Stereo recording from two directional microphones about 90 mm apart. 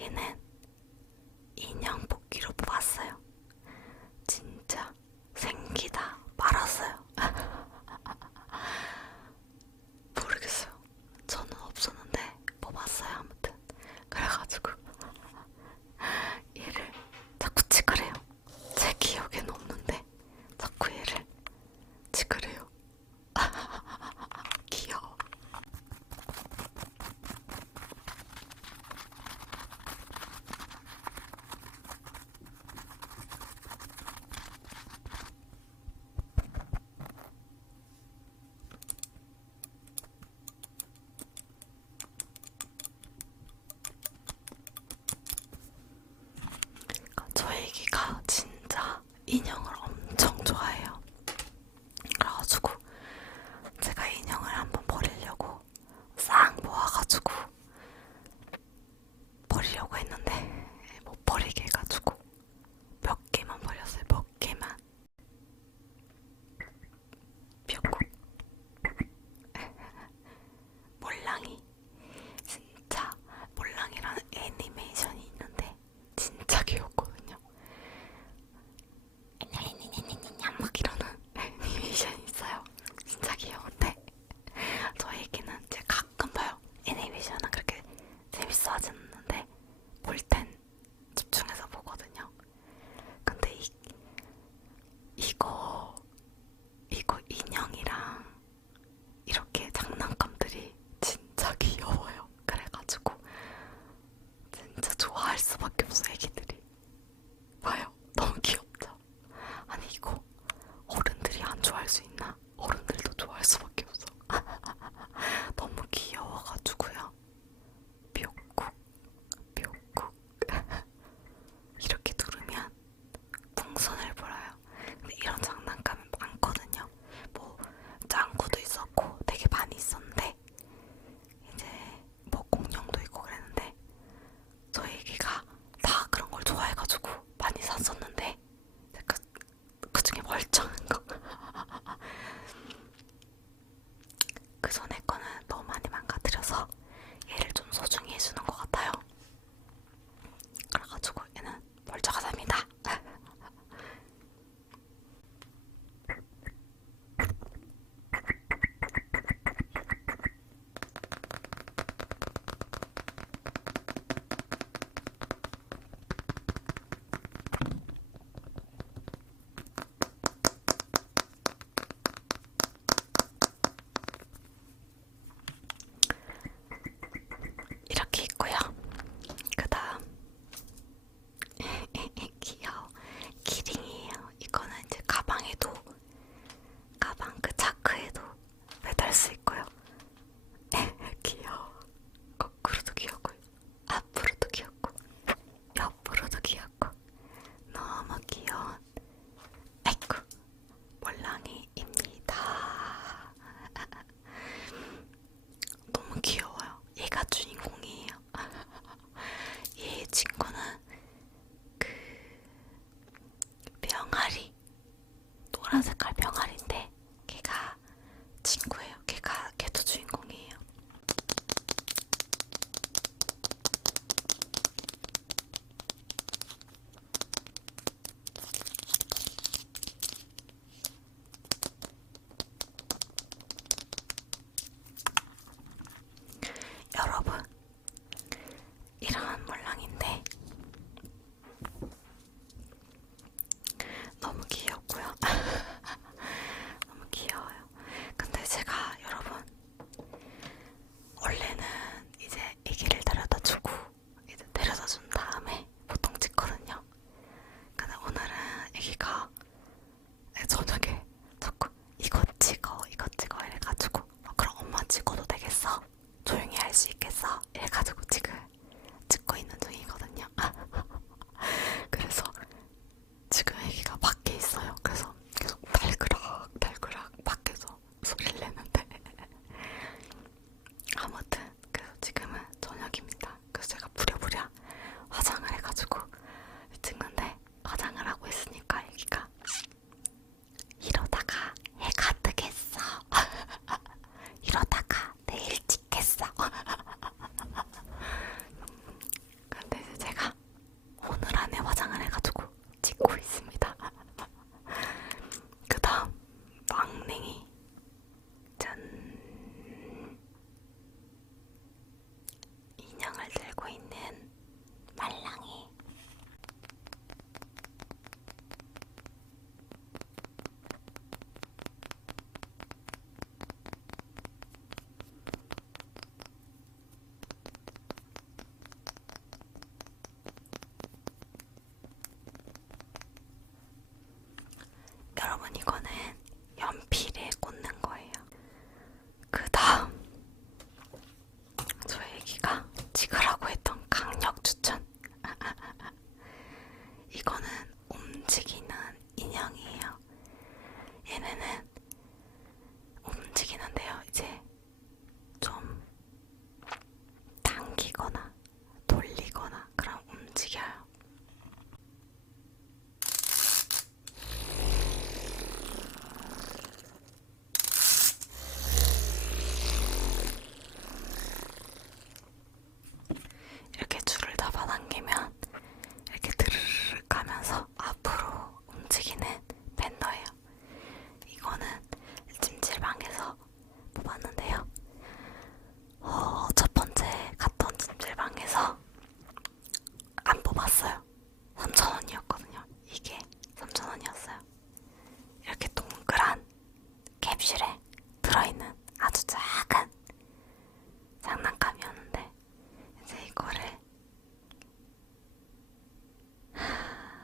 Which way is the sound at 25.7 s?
35° right (ahead or behind).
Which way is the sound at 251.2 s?
20° left (ahead or behind).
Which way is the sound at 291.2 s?
10° right (ahead or behind).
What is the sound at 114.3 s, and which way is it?
Whispering, 30° left (ahead or behind).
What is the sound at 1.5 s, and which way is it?
Whispering, 15° left (ahead or behind).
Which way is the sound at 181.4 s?
10° right (ahead or behind).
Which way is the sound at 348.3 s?
20° right (ahead or behind).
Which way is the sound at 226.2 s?
65° left (ahead or behind).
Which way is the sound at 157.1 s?
35° right (ahead or behind).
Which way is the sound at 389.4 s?
15° right (ahead or behind).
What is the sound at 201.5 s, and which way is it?
Whispering, 30° left (ahead or behind).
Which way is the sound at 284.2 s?
25° left (ahead or behind).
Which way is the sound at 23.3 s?
Centre (ahead or behind).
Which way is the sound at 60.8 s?
10° left (ahead or behind).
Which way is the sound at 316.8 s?
20° left (ahead or behind).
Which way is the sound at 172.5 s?
30° right (ahead or behind).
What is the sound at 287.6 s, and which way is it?
Whispering, 15° right (ahead or behind).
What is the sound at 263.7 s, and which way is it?
Whispering, 30° right (ahead or behind).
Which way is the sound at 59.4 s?
25° left (ahead or behind).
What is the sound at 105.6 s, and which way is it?
Whispering, 25° left (ahead or behind).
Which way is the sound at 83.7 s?
25° left (ahead or behind).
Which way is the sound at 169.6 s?
25° right (ahead or behind).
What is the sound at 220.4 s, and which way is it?
Chewing, centre (ahead or behind).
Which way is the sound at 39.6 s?
20° right (ahead or behind).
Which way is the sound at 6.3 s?
25° right (ahead or behind).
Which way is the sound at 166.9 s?
25° right (ahead or behind).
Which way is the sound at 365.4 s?
20° right (ahead or behind).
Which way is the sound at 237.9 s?
10° right (ahead or behind).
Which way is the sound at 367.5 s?
20° right (ahead or behind).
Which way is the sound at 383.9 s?
30° left (ahead or behind).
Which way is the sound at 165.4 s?
25° left (ahead or behind).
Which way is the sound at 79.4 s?
20° right (ahead or behind).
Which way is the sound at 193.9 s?
5° left (ahead or behind).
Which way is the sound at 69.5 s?
10° left (ahead or behind).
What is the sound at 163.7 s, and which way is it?
Clapping, 20° right (ahead or behind).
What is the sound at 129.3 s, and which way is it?
Whispering, 35° left (ahead or behind).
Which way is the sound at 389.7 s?
20° right (ahead or behind).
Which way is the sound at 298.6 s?
5° left (ahead or behind).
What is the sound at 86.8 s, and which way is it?
Whispering, 15° left (ahead or behind).